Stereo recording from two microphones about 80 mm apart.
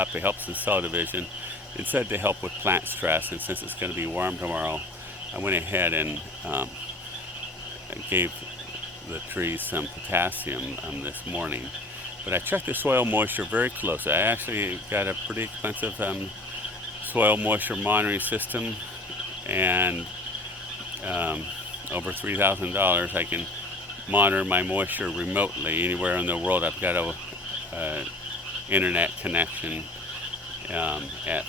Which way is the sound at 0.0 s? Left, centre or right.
Right.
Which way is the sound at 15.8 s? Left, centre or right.
Right.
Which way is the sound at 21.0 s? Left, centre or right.
Right.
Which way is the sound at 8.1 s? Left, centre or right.
Right.